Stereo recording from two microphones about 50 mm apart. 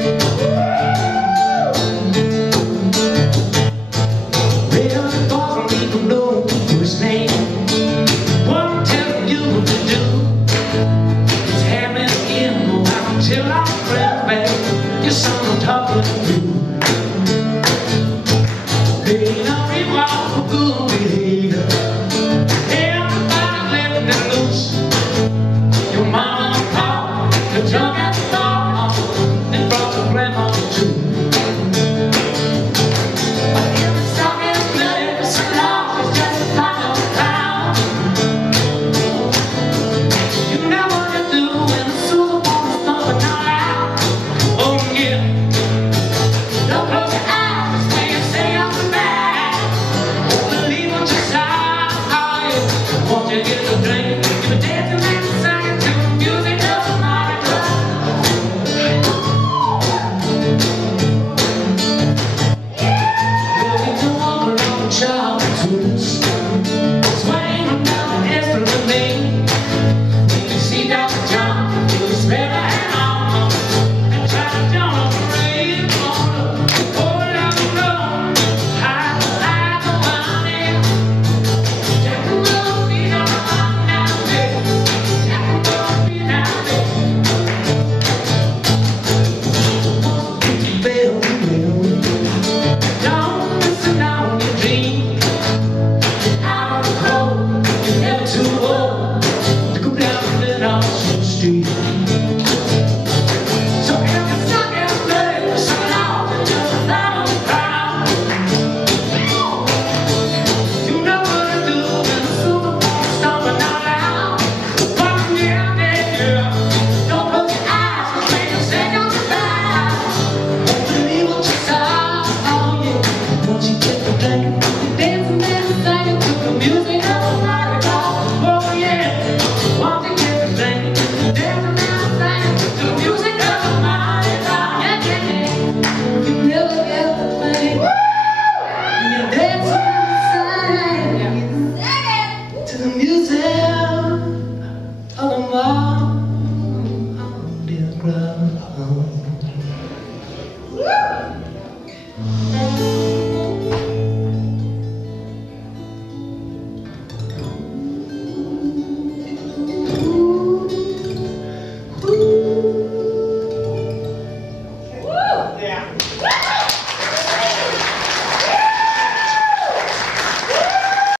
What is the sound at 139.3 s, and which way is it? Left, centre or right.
Music, centre.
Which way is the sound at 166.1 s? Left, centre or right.
Left.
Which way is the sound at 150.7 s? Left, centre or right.
Left.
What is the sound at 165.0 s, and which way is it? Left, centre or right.
Music, left.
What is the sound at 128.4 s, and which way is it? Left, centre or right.
Music, centre.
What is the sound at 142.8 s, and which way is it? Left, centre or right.
Music, centre.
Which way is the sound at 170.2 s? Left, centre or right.
Left.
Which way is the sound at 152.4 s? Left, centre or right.
Centre.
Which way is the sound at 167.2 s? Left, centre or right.
Centre.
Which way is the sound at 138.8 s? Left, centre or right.
Left.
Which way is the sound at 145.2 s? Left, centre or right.
Centre.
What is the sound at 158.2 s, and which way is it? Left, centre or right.
Music, centre.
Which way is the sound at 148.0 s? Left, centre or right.
Centre.